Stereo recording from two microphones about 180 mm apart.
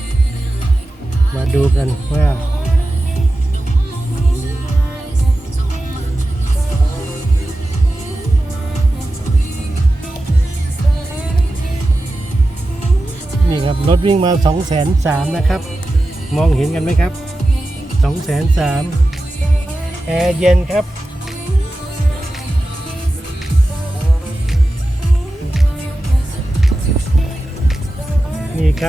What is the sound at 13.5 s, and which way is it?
Music, 25° right (ahead or behind).